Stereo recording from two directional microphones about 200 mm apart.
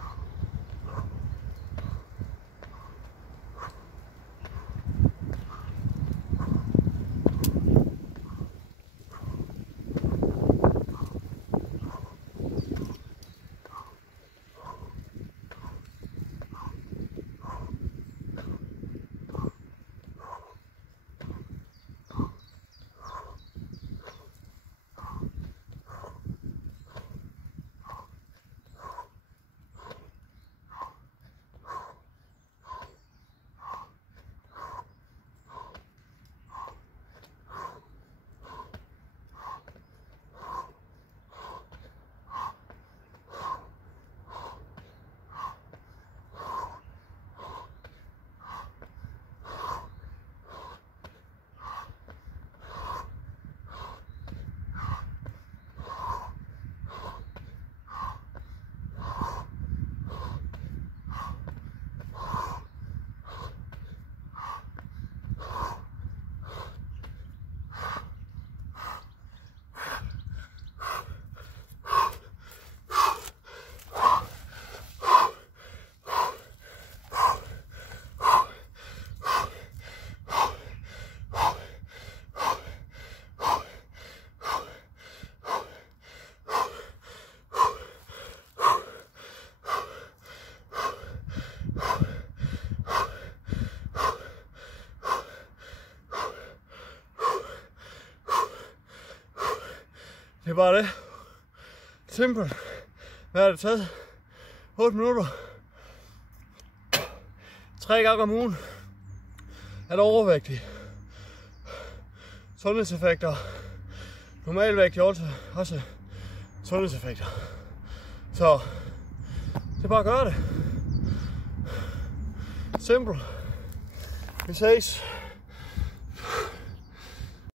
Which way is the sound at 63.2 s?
15° left (ahead or behind).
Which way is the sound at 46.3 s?
15° left (ahead or behind).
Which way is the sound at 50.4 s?
15° left (ahead or behind).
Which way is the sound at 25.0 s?
20° left (ahead or behind).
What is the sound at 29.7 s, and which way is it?
Horse, 15° left (ahead or behind).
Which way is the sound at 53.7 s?
15° left (ahead or behind).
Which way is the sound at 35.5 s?
20° left (ahead or behind).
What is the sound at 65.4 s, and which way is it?
Dog, 15° left (ahead or behind).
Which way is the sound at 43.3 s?
15° left (ahead or behind).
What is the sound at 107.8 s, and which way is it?
Speech, centre (ahead or behind).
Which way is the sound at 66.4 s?
15° left (ahead or behind).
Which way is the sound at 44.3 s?
15° left (ahead or behind).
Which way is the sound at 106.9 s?
5° right (ahead or behind).